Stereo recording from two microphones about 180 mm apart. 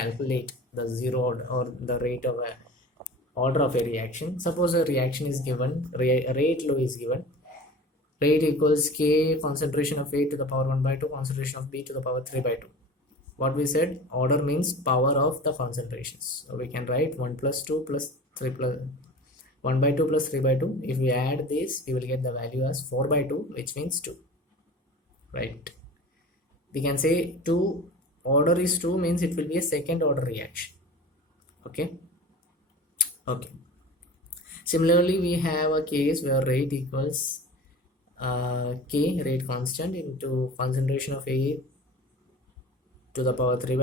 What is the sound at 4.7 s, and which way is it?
Speech, 60° left (ahead or behind).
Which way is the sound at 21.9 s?
55° left (ahead or behind).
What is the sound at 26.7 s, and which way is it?
Speech, 55° left (ahead or behind).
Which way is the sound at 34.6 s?
55° left (ahead or behind).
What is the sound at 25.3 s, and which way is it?
Speech, 55° left (ahead or behind).